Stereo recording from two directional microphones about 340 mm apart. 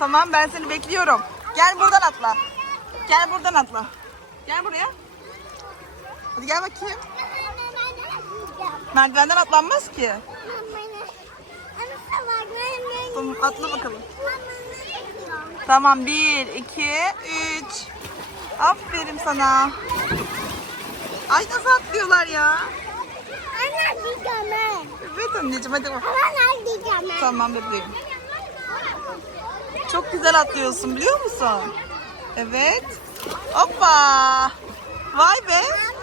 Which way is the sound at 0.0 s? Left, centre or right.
Centre.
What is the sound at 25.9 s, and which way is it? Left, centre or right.
Speech, centre.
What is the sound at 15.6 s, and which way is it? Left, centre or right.
Speech, centre.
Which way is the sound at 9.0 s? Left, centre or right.
Right.